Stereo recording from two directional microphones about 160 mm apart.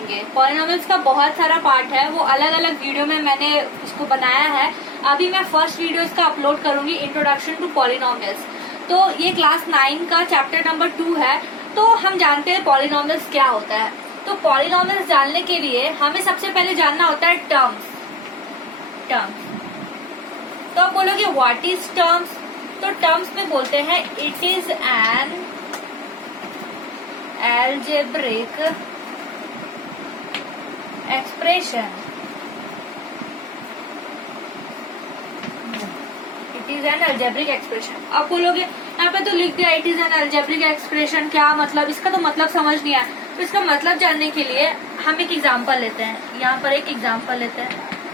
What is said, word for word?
Polynomials का बहुत सारा पार्ट है, वो अलग अलग वीडियो में मैंने उसको बनाया है। अभी मैं फर्स्ट वीडियो इसका अपलोड करूंगी, इंट्रोडक्शन टू पॉलिनोमियल्स। तो ये क्लास नाइन का चैप्टर नंबर टू है। तो हम जानते हैं पॉलिनोमियल्स क्या होता है। तो पॉलिनोमियल्स जानने के लिए हमें सबसे पहले जानना होता है टर्म्स। टर्म्स तो आप बोलोगे व्हाट इज टर्म्स? तो टर्म्स में बोलते हैं it is an algebraic expression. It is an algebraic expression. आप बोलोगे यहाँ पे तो लिख दिया it is an algebraic expression, क्या मतलब? इसका तो मतलब समझ नहीं आया। तो इसका मतलब जानने के लिए हम एक एग्जांपल लेते हैं। यहाँ पर एक एग्जांपल लेते हैं।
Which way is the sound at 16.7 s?
30° right (ahead or behind).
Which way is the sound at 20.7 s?
30° right (ahead or behind).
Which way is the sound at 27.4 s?
20° right (ahead or behind).